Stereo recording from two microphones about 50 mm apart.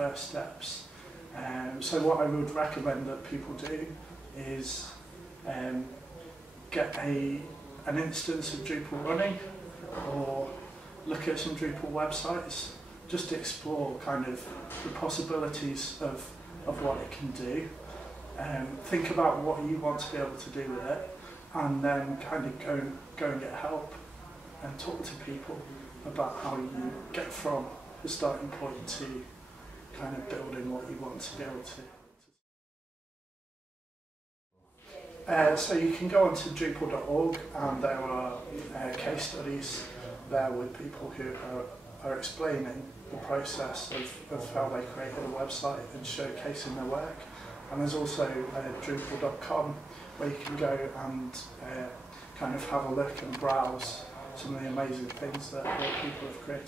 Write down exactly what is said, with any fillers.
first steps. Um, so what I would recommend that people do is um, get a an instance of Drupal running, or look at some Drupal websites, just to explore kind of the possibilities of, of what it can do. Um, think about what you want to be able to do with it, and then kind of go, go and get help and talk to people about how you get from the starting point to kind of building what you want to be able to. Uh, so you can go onto Drupal dot org, and there are uh, case studies there with people who are, are explaining the process of, of how they created a website and showcasing their work. And there's also uh, Drupal dot com, where you can go and uh, kind of have a look and browse some of the amazing things that, that people have created.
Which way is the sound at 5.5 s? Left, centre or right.
Centre.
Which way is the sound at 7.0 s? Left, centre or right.
Centre.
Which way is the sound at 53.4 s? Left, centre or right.
Left.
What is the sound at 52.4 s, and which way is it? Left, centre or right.
Speech, centre.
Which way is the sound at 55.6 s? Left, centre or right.
Left.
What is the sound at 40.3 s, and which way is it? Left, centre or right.
Speech, centre.